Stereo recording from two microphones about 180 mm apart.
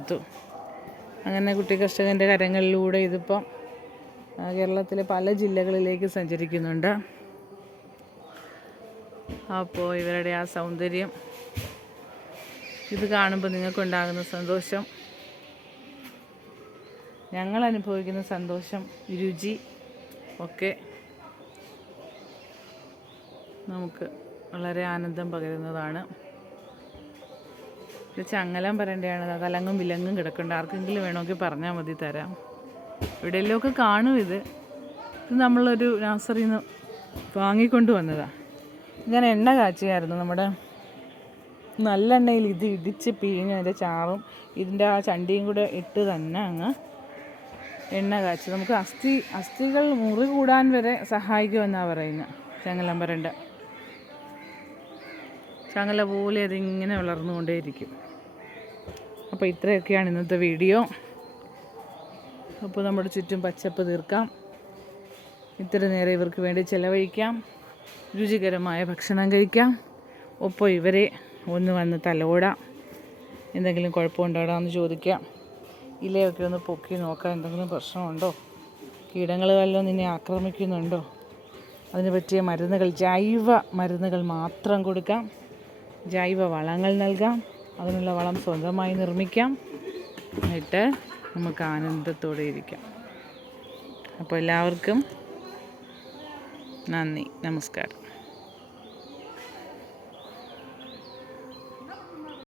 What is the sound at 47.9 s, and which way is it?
A woman's voice, 10° left (ahead or behind).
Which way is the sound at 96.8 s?
Centre (ahead or behind).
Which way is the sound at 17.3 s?
5° right (ahead or behind).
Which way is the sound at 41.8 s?
20° left (ahead or behind).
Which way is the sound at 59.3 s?
5° right (ahead or behind).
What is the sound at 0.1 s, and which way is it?
Speech, 5° left (ahead or behind).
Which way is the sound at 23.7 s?
5° right (ahead or behind).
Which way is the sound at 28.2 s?
5° right (ahead or behind).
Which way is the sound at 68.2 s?
Centre (ahead or behind).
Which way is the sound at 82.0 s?
5° left (ahead or behind).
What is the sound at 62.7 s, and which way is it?
Speech, 10° left (ahead or behind).